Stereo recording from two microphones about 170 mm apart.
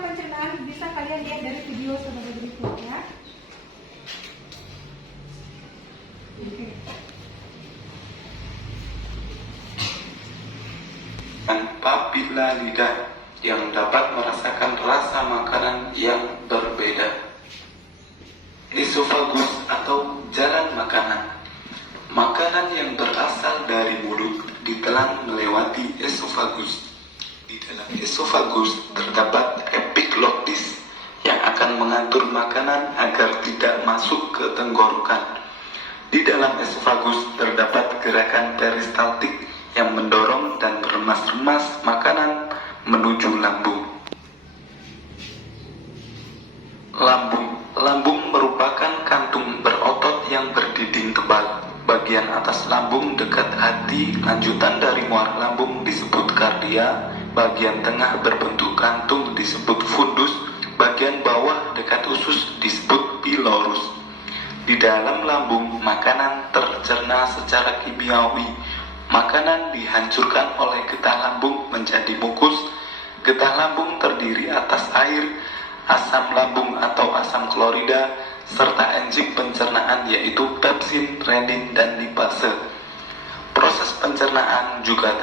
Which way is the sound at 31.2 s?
20° left (ahead or behind).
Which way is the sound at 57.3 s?
20° left (ahead or behind).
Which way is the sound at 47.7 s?
15° left (ahead or behind).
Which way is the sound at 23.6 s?
20° left (ahead or behind).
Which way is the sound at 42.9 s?
15° left (ahead or behind).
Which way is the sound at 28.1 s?
25° left (ahead or behind).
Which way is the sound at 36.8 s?
20° left (ahead or behind).